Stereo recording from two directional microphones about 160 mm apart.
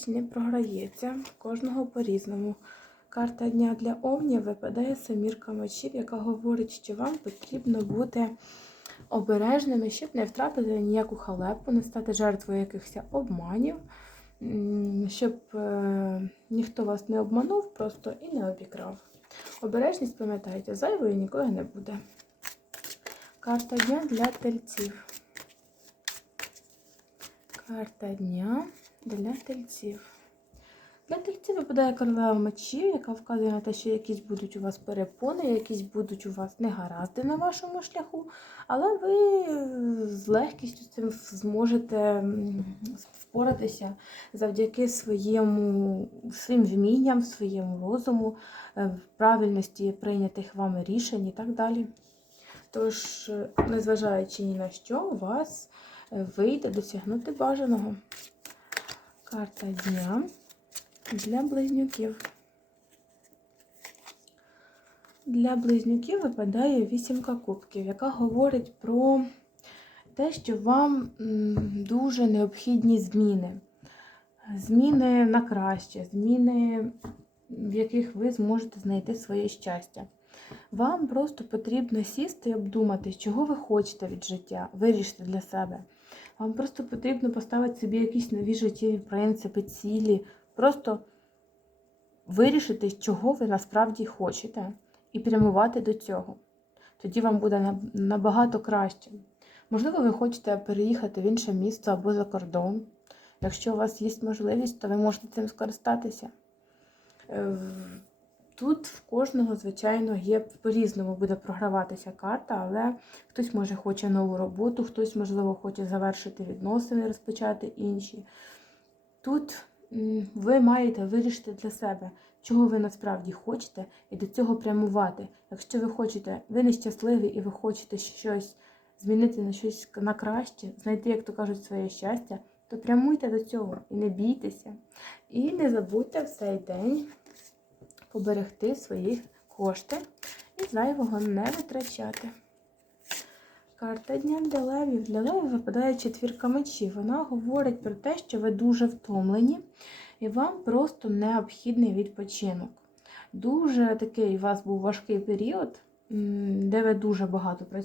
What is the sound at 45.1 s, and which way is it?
Speech, 15° left (ahead or behind).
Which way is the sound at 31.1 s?
30° left (ahead or behind).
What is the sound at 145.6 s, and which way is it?
Speech, 20° left (ahead or behind).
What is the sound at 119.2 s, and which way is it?
Speech, 15° left (ahead or behind).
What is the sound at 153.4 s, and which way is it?
Speech, 30° left (ahead or behind).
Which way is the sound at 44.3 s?
35° left (ahead or behind).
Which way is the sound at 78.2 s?
25° left (ahead or behind).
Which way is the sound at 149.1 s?
20° left (ahead or behind).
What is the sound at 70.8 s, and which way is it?
Speech, 25° left (ahead or behind).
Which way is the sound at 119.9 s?
30° left (ahead or behind).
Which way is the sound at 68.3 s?
35° left (ahead or behind).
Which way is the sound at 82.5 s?
20° left (ahead or behind).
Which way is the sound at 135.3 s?
15° left (ahead or behind).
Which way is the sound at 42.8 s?
50° left (ahead or behind).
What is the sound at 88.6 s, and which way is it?
Speech, 25° left (ahead or behind).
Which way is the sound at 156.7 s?
35° left (ahead or behind).